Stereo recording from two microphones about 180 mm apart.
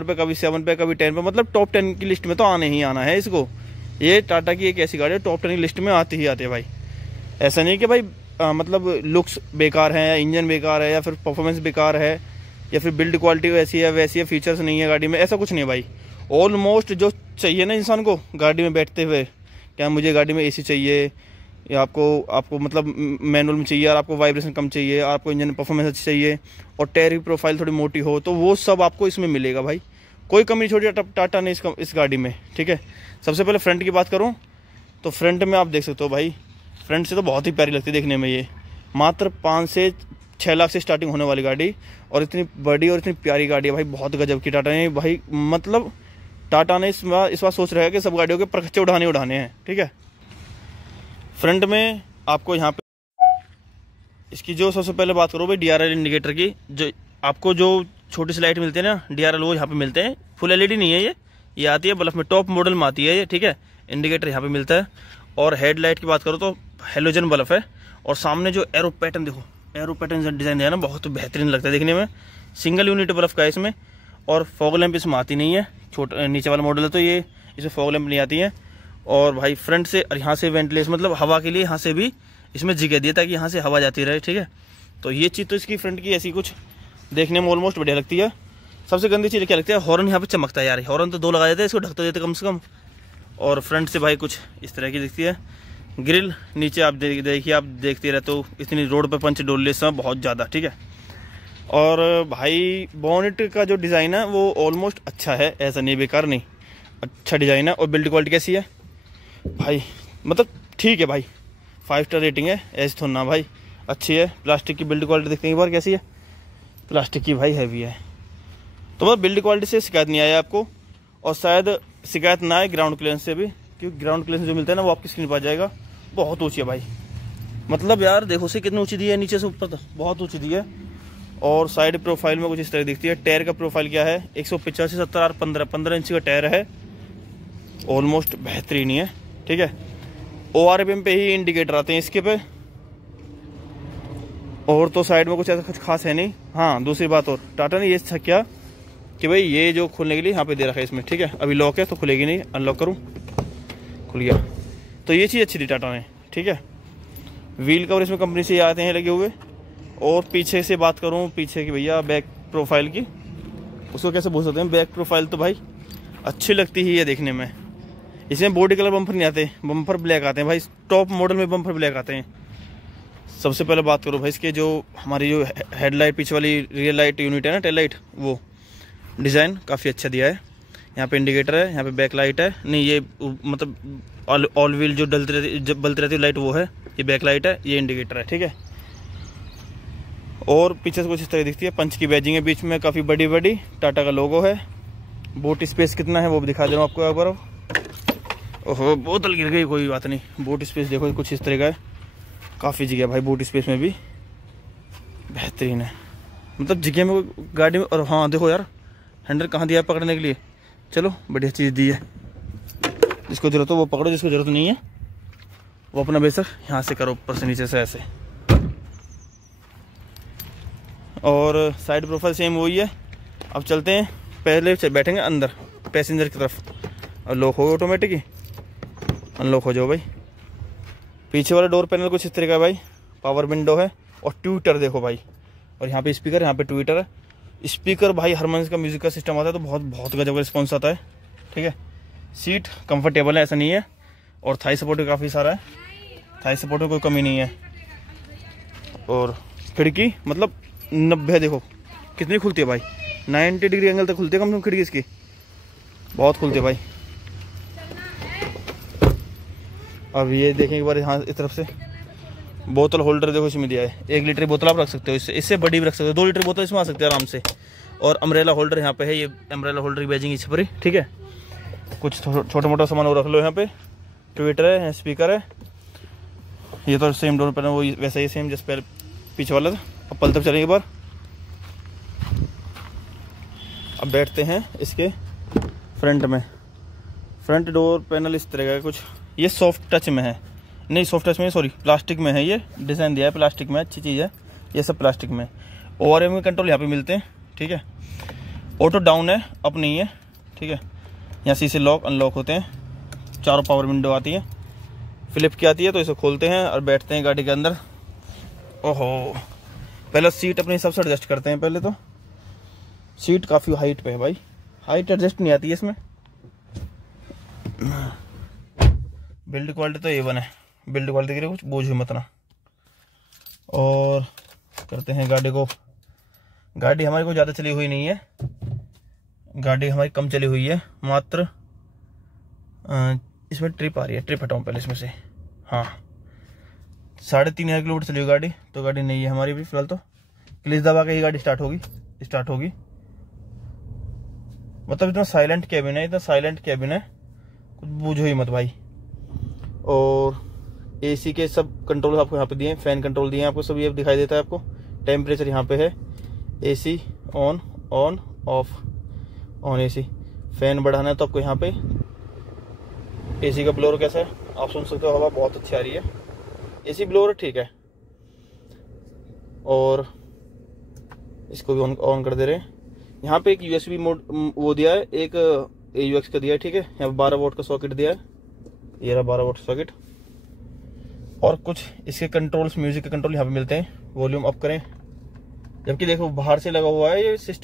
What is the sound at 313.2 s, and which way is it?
Speech, 30° left (ahead or behind).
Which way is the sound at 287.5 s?
20° left (ahead or behind).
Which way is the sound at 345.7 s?
Centre (ahead or behind).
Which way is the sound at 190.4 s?
Centre (ahead or behind).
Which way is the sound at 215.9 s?
10° right (ahead or behind).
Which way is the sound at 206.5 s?
Centre (ahead or behind).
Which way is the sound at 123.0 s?
10° left (ahead or behind).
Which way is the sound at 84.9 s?
15° left (ahead or behind).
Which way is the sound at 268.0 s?
20° left (ahead or behind).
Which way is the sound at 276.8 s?
5° right (ahead or behind).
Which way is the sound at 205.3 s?
5° right (ahead or behind).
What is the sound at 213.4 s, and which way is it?
Speech, 20° right (ahead or behind).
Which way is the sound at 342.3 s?
10° left (ahead or behind).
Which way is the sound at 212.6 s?
10° right (ahead or behind).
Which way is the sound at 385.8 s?
5° left (ahead or behind).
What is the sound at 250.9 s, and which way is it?
A man's voice, 5° right (ahead or behind).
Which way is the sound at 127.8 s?
15° left (ahead or behind).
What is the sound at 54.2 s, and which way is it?
Speech, centre (ahead or behind).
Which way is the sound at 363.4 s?
Centre (ahead or behind).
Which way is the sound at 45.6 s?
Centre (ahead or behind).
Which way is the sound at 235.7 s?
15° left (ahead or behind).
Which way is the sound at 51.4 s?
Centre (ahead or behind).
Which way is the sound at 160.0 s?
10° right (ahead or behind).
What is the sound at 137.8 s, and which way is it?
Speech, centre (ahead or behind).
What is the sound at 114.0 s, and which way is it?
Speech, 5° right (ahead or behind).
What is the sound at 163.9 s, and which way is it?
Speech, 20° left (ahead or behind).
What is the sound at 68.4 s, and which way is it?
Speech, centre (ahead or behind).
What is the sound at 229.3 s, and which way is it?
Speech, 5° right (ahead or behind).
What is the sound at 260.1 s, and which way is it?
A man's voice, 20° right (ahead or behind).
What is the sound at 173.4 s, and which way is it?
Speech, centre (ahead or behind).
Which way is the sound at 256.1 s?
10° right (ahead or behind).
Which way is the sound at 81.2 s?
5° left (ahead or behind).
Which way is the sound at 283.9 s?
10° left (ahead or behind).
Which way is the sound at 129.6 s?
30° left (ahead or behind).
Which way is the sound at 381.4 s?
Centre (ahead or behind).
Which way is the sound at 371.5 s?
Centre (ahead or behind).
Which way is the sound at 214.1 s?
50° right (ahead or behind).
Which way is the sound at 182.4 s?
Centre (ahead or behind).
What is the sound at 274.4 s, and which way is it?
Speech, 10° right (ahead or behind).